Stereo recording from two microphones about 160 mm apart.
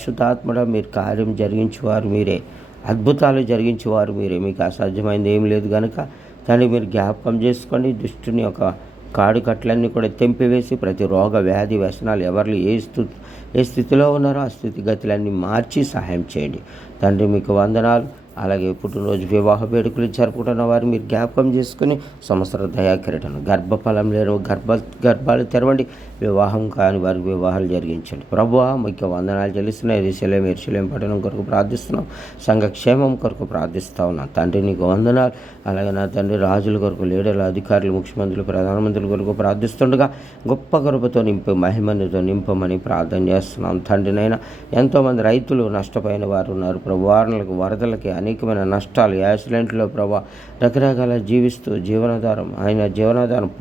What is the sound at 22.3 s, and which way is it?
Speech, 15° right (ahead or behind).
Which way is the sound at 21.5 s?
30° right (ahead or behind).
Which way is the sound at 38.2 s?
15° left (ahead or behind).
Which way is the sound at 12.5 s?
45° left (ahead or behind).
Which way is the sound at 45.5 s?
Centre (ahead or behind).